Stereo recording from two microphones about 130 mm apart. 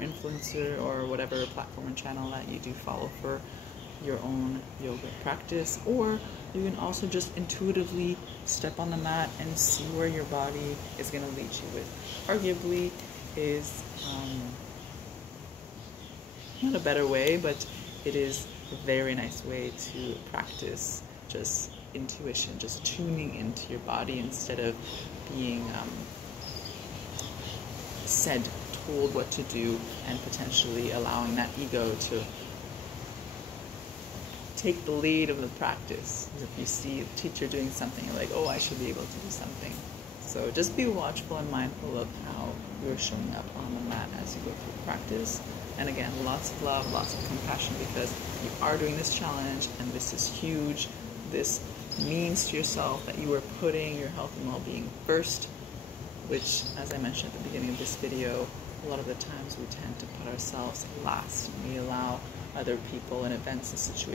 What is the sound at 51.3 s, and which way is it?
Speech, 20° right (ahead or behind).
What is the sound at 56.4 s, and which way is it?
Speech, 20° right (ahead or behind).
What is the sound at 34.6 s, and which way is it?
Speech, 20° right (ahead or behind).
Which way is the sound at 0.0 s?
20° right (ahead or behind).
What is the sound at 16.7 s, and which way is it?
Speech, 20° right (ahead or behind).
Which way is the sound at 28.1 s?
20° right (ahead or behind).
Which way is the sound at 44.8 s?
20° right (ahead or behind).